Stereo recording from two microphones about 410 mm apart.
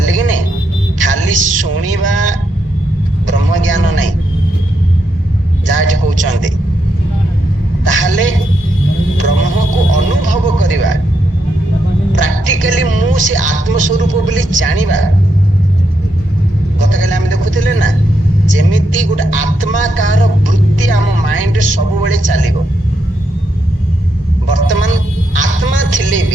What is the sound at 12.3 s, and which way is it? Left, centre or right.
Music, right.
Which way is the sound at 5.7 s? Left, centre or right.
Right.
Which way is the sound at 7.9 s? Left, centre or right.
Right.